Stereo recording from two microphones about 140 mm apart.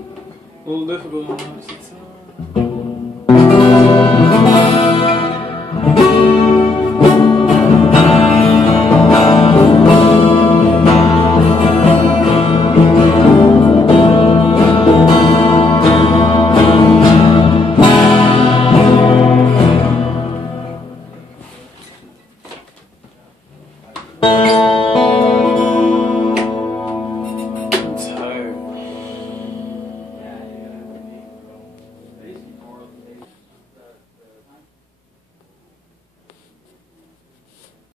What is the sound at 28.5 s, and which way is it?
Music, 15° left (ahead or behind).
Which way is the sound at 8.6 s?
40° left (ahead or behind).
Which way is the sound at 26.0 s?
35° left (ahead or behind).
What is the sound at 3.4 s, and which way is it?
Music, 40° left (ahead or behind).